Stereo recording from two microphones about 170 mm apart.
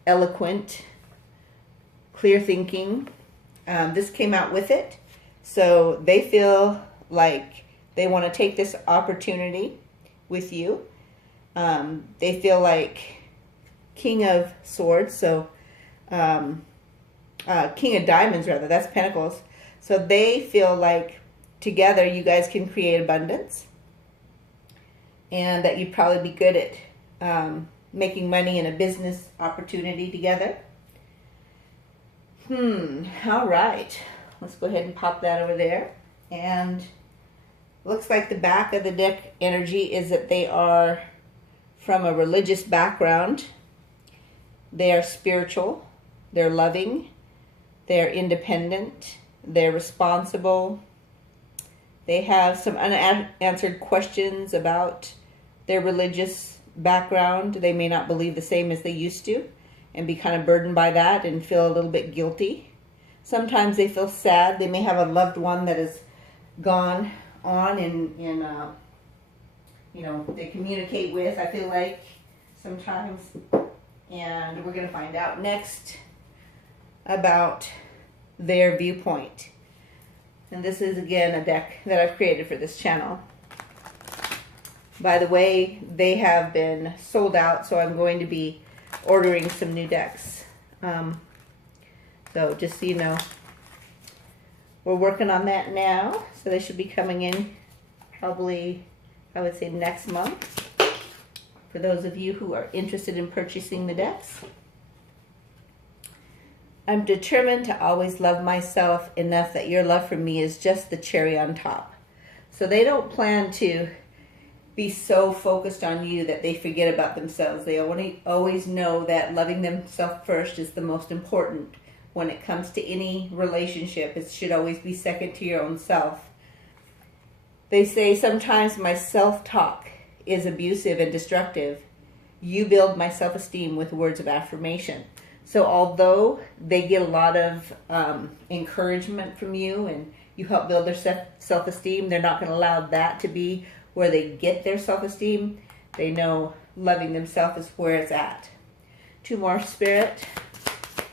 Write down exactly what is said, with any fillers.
eloquent, clear thinking. Um, this came out with it. So they feel like they want to take this opportunity with you. Um, they feel like King of Swords, so um, uh, King of Diamonds rather, that's Pentacles. So they feel like together you guys can create abundance, and that you'd probably be good at um, making money in a business opportunity together. Hmm, all right. Let's go ahead and pop that over there. And looks like the back of the deck energy is that they are from a religious background. They are spiritual. They're loving. They're independent. They're responsible. They have some unanswered questions about their religious background. They may not believe the same as they used to and be kind of burdened by that and feel a little bit guilty. Sometimes they feel sad. They may have a loved one that has gone on in, in uh, you know, they communicate with, I feel like, sometimes. And we're going to find out next about their viewpoint. And this is, again, a deck that I've created for this channel. By the way, they have been sold out, so I'm going to be ordering some new decks. Um, so just so you know, we're working on that now. So they should be coming in probably, I would say, next month. For those of you who are interested in purchasing the decks. I'm determined to always love myself enough that your love for me is just the cherry on top. So they don't plan to be so focused on you that they forget about themselves. They only always know that loving themselves first is the most important. When it comes to any relationship, it should always be second to your own self. They say sometimes my self-talk is abusive and destructive. You build my self-esteem with words of affirmation. So although they get a lot of um, encouragement from you and you help build their self-esteem, they're not going to allow that to be where they get their self-esteem. They know loving themselves is where it's at. Two more, Spirit.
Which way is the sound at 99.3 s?
55° left (ahead or behind).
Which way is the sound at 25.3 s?
50° left (ahead or behind).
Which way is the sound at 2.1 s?
50° left (ahead or behind).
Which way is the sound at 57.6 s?
55° left (ahead or behind).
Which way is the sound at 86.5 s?
55° left (ahead or behind).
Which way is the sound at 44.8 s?
30° left (ahead or behind).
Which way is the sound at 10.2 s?
60° left (ahead or behind).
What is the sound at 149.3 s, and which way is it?
Speech, 55° left (ahead or behind).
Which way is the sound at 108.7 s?
50° left (ahead or behind).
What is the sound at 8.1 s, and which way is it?
Speech, 60° left (ahead or behind).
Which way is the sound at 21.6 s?
45° left (ahead or behind).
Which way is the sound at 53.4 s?
35° left (ahead or behind).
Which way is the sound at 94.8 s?
55° left (ahead or behind).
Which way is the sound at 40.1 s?
60° left (ahead or behind).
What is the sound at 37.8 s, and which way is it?
Speech, 55° left (ahead or behind).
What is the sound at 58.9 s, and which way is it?
Speech, 35° left (ahead or behind).